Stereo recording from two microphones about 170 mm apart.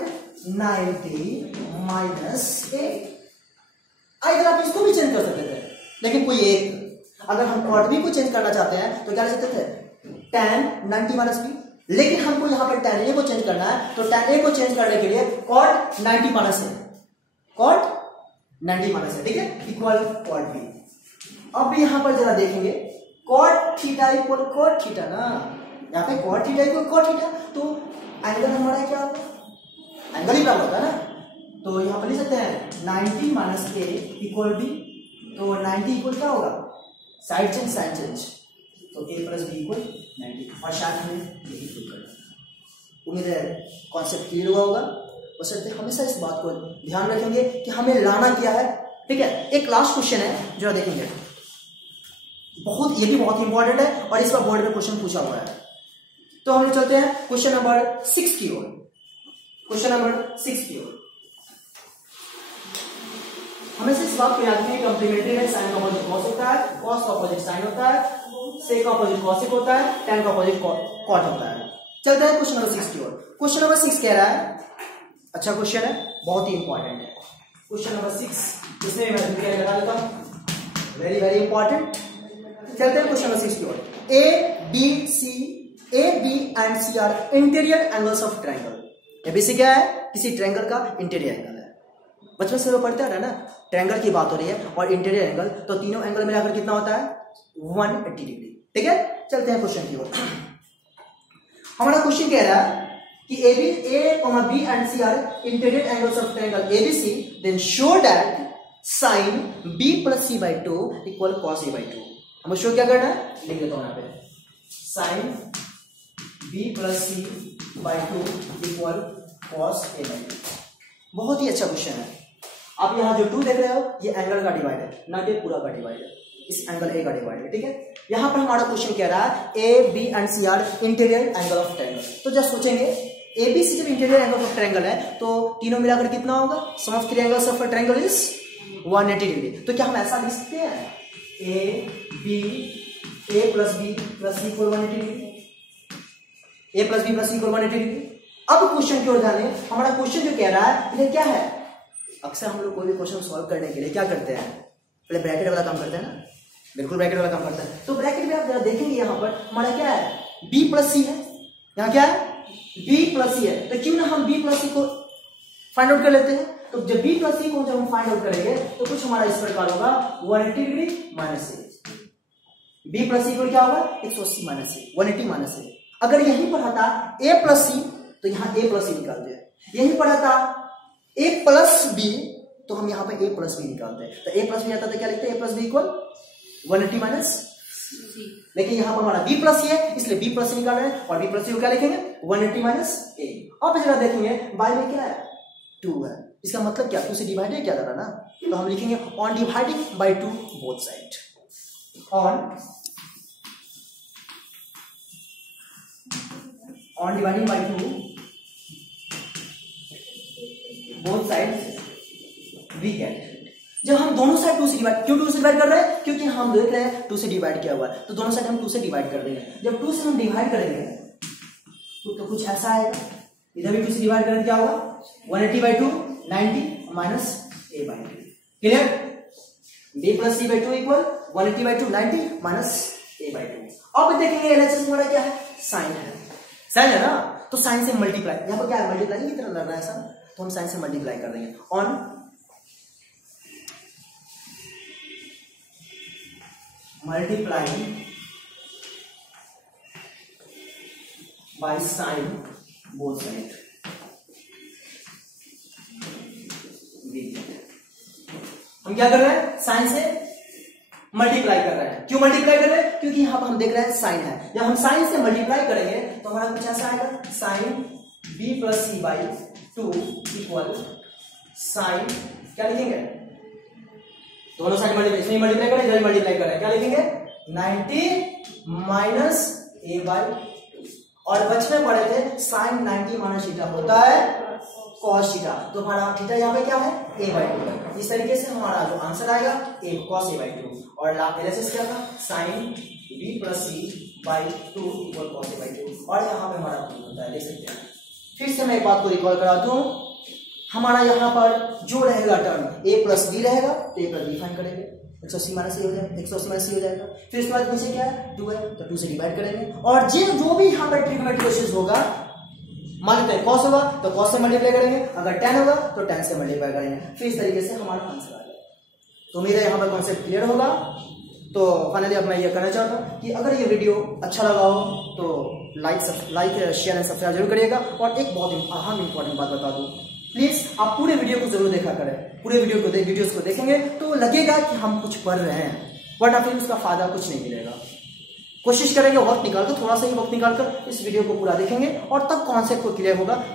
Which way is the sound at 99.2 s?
15° right (ahead or behind).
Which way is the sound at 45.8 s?
20° left (ahead or behind).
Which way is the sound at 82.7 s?
15° right (ahead or behind).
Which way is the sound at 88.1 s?
Centre (ahead or behind).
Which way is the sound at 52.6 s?
25° right (ahead or behind).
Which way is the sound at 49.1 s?
5° left (ahead or behind).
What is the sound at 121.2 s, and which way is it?
A woman's voice, centre (ahead or behind).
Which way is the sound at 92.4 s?
Centre (ahead or behind).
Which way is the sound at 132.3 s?
25° left (ahead or behind).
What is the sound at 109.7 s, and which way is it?
A woman's voice, 5° right (ahead or behind).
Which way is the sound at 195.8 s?
5° right (ahead or behind).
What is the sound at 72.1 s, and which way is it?
A woman's voice, 30° right (ahead or behind).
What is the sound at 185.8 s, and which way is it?
Speech, 10° right (ahead or behind).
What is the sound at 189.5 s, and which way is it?
A woman's voice, centre (ahead or behind).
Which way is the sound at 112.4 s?
5° right (ahead or behind).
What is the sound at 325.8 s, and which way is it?
A woman's voice, 10° right (ahead or behind).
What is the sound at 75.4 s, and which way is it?
A woman's voice, 5° right (ahead or behind).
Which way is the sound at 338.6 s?
15° right (ahead or behind).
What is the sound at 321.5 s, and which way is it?
A woman's voice, 5° right (ahead or behind).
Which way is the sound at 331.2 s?
10° right (ahead or behind).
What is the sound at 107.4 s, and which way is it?
Speech, 5° left (ahead or behind).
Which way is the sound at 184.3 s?
10° right (ahead or behind).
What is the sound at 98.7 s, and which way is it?
A woman's voice, centre (ahead or behind).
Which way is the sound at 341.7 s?
5° right (ahead or behind).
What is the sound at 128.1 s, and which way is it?
A woman's voice, centre (ahead or behind).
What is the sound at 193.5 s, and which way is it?
Speech, 10° right (ahead or behind).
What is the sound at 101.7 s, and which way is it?
A woman's voice, 5° right (ahead or behind).